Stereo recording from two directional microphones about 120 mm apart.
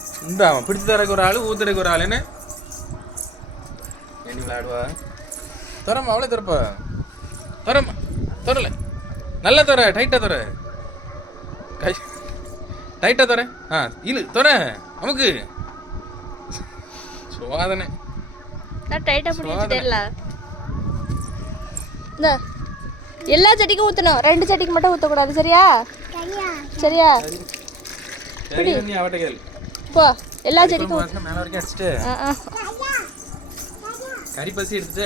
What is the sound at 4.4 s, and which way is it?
A man's voice, 25° right (ahead or behind).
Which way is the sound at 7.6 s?
15° right (ahead or behind).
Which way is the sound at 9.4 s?
5° right (ahead or behind).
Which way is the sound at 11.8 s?
10° right (ahead or behind).